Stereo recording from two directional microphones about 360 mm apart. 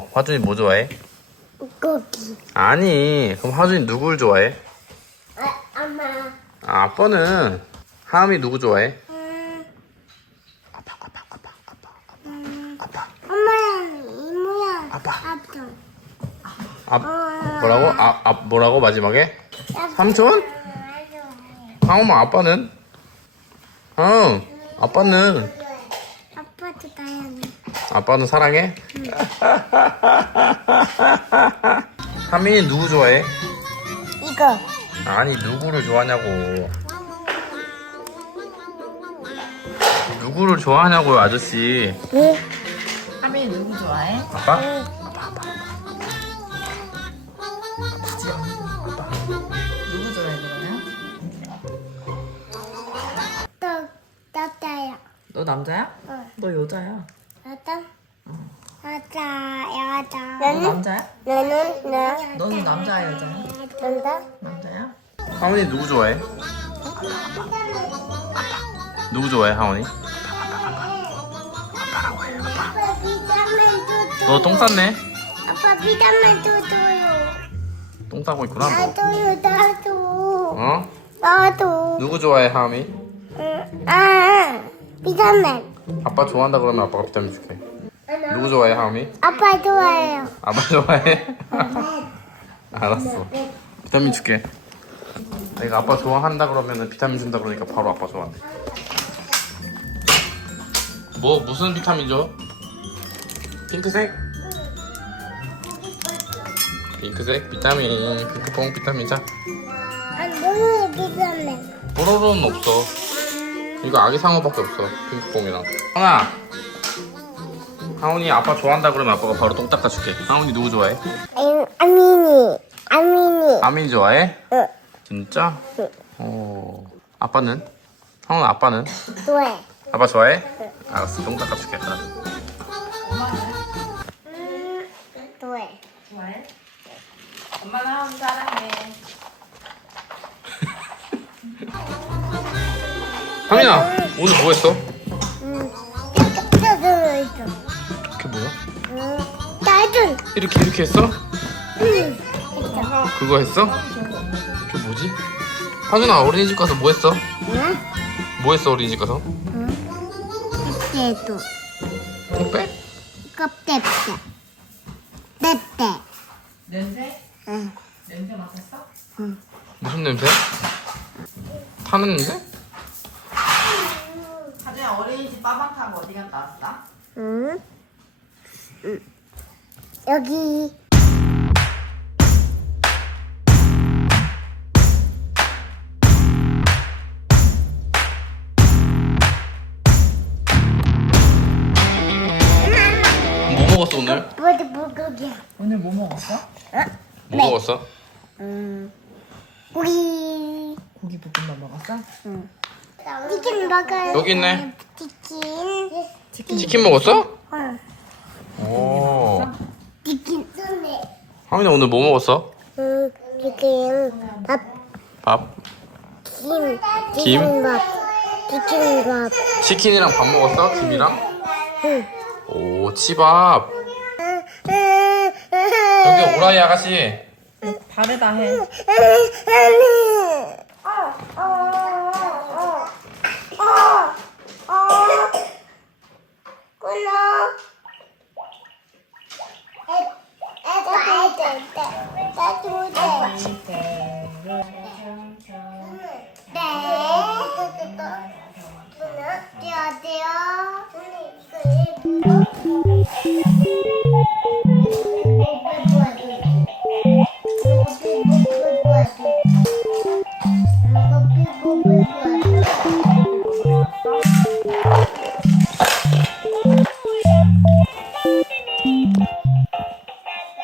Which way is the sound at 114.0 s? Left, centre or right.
Centre.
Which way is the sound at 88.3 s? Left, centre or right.
Centre.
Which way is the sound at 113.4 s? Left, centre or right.
Centre.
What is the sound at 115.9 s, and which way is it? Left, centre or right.
Speech, centre.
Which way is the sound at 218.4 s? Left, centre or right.
Centre.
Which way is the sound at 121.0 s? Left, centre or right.
Centre.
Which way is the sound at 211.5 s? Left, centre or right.
Centre.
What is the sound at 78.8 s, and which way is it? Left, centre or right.
A child's voice, centre.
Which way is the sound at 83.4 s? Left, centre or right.
Centre.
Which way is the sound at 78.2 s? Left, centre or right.
Centre.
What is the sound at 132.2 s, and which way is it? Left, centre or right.
Music, centre.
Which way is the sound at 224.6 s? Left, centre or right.
Centre.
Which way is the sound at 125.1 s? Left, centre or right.
Centre.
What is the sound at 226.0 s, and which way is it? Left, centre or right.
Speech, centre.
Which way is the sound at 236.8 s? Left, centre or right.
Centre.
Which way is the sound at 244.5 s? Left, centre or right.
Right.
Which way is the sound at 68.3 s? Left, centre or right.
Centre.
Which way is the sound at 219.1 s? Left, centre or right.
Centre.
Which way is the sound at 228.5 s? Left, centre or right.
Centre.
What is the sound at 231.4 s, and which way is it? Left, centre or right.
Dog, centre.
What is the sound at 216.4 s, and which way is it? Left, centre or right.
A child's voice, centre.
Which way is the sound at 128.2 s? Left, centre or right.
Centre.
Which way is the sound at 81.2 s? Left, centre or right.
Centre.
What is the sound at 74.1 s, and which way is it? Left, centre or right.
A child's voice, centre.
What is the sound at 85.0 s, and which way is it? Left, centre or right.
A child's voice, centre.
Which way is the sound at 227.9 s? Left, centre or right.
Right.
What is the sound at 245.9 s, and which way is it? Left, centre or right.
Babbling, centre.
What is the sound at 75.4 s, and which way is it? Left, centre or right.
A child's voice, right.